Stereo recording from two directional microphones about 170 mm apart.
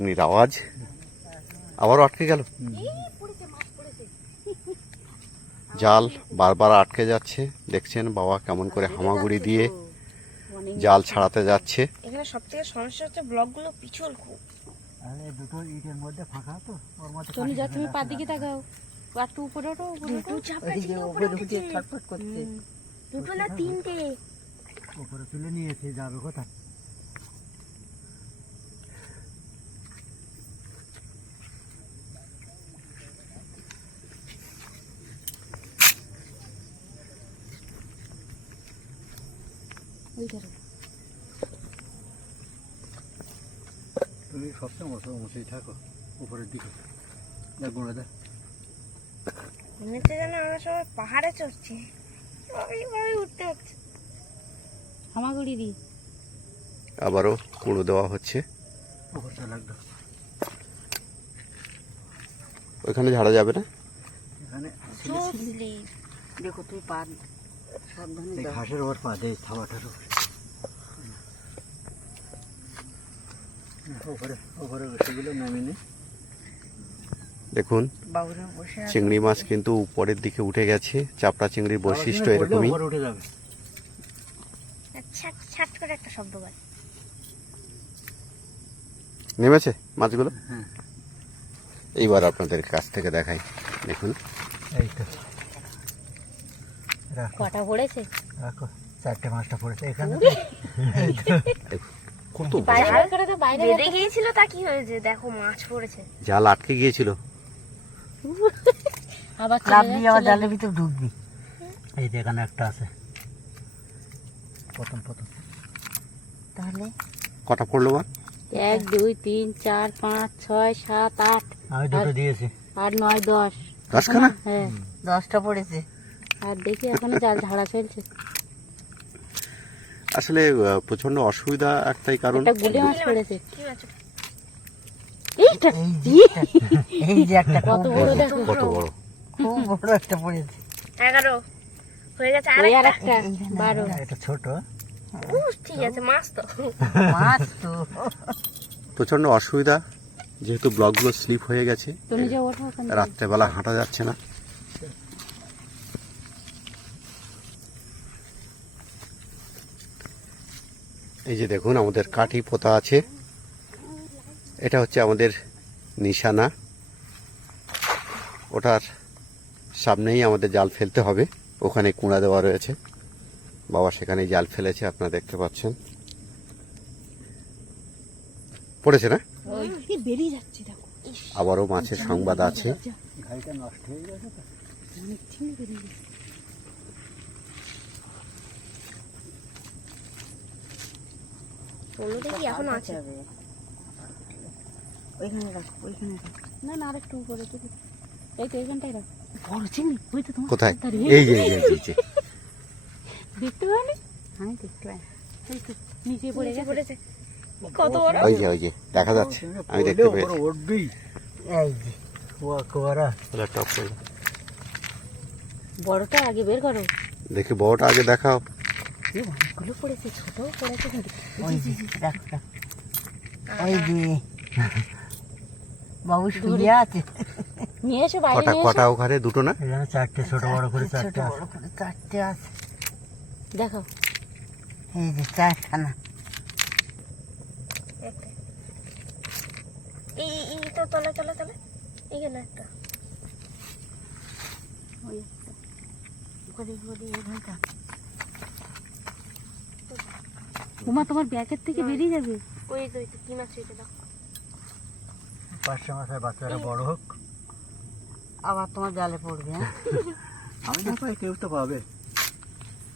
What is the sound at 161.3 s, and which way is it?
Speech, 10° right (ahead or behind).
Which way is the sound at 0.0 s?
10° right (ahead or behind).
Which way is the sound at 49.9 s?
75° right (ahead or behind).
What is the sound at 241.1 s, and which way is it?
Speech, 55° right (ahead or behind).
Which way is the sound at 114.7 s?
20° right (ahead or behind).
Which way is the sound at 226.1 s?
15° left (ahead or behind).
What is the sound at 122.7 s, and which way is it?
Speech, 35° left (ahead or behind).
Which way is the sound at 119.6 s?
30° left (ahead or behind).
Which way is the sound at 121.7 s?
30° right (ahead or behind).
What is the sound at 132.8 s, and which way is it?
Speech, 20° left (ahead or behind).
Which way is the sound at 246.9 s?
20° right (ahead or behind).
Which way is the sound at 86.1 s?
40° right (ahead or behind).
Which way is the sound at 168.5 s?
5° right (ahead or behind).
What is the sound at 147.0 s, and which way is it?
Speech, centre (ahead or behind).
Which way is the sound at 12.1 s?
90° right.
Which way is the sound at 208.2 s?
20° right (ahead or behind).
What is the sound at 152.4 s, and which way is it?
Speech, 45° left (ahead or behind).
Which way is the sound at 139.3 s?
30° left (ahead or behind).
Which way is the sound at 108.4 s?
35° left (ahead or behind).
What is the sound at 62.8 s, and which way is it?
Speech, 20° right (ahead or behind).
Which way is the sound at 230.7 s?
5° right (ahead or behind).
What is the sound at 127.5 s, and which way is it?
Speech, 30° left (ahead or behind).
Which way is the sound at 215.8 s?
40° left (ahead or behind).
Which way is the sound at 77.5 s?
15° right (ahead or behind).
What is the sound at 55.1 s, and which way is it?
Speech, 35° left (ahead or behind).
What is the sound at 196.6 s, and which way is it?
Speech, 20° left (ahead or behind).